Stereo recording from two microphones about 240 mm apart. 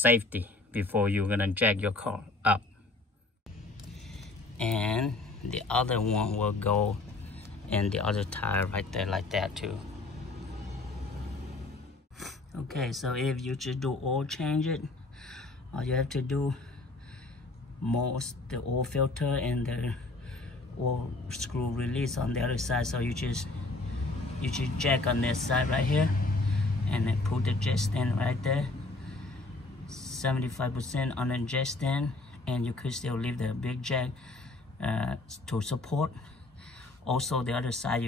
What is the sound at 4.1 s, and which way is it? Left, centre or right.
Speech, centre.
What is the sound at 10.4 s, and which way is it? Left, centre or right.
Vehicle, right.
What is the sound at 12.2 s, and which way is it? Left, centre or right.
Speech, centre.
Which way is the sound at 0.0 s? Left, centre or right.
Centre.